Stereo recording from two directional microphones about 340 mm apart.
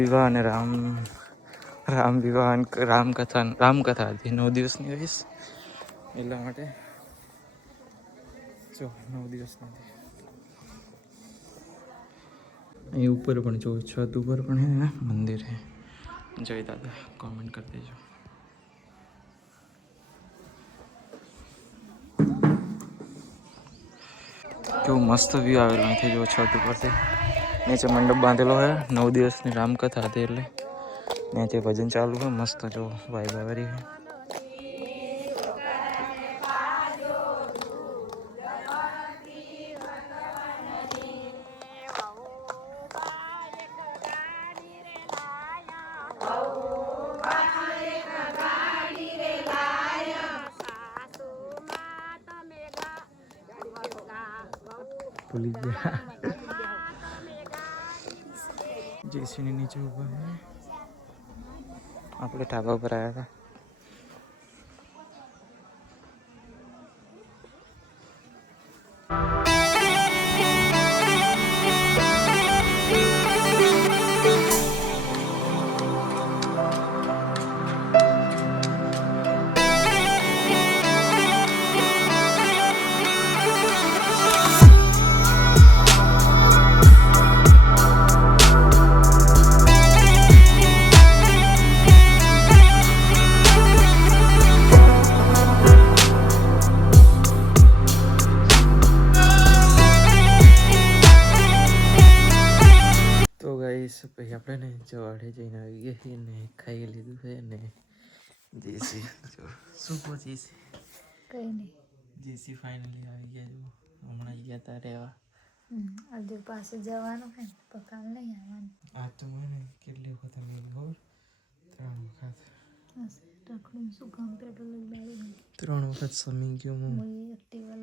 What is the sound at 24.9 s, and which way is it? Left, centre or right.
Speech, centre.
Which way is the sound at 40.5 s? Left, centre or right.
Centre.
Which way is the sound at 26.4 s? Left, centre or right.
Right.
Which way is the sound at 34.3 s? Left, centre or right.
Right.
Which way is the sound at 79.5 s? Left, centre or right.
Centre.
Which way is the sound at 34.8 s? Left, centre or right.
Right.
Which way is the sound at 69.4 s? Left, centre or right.
Centre.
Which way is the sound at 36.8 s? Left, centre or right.
Centre.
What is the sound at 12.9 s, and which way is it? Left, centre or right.
Speech, centre.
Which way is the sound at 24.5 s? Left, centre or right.
Right.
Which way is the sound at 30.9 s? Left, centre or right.
Centre.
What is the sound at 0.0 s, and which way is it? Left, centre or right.
Speech, centre.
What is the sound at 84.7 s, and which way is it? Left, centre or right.
Music, centre.